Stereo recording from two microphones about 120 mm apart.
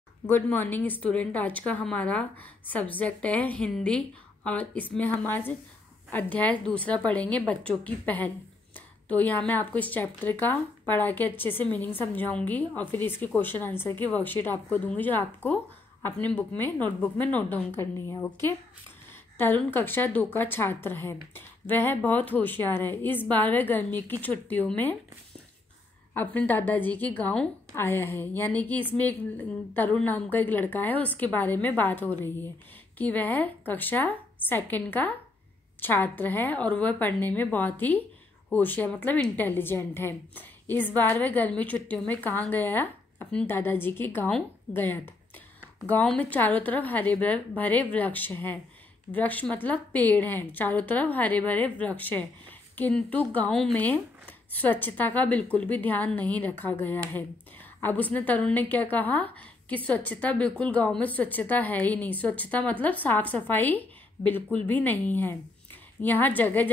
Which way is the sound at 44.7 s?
15° left (ahead or behind).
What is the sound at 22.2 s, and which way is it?
A woman's voice, 15° left (ahead or behind).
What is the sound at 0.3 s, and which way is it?
Speech, 15° left (ahead or behind).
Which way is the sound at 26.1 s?
15° left (ahead or behind).